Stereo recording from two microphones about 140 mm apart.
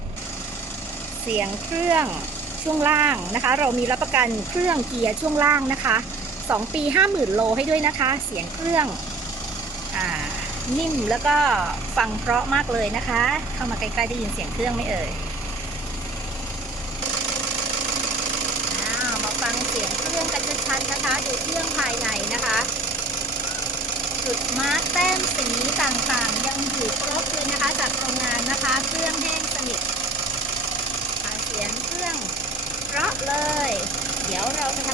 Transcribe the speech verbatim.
เสียงเครื่องช่วงล่างนะคะเรามีรับประกันเครื่องเกียร์ช่วงล่างนะคะสองปีห้าหมื่นโลให้ด้วยนะคะเสียงเครื่องอ่านิ่มแล้วก็ฟังเพราะมากเลยนะคะเข้ามาใกล้ๆได้ยินเสียงเครื่องไหมเอ่ยอ้าวมาฟังเสียงเครื่องกันชัดๆนะคะดูเครื่องภายในนะคะจุดมาร์กแต้มสีต่างๆยังอยู่ครบเลยนะคะจากโรงงานนะคะเครื่องแห้งสนิทเสียงเครื่องเพราะเลยเดี๋ยวเราจะ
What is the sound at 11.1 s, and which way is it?
Speech, centre (ahead or behind).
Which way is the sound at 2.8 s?
15° right (ahead or behind).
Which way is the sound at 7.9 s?
25° right (ahead or behind).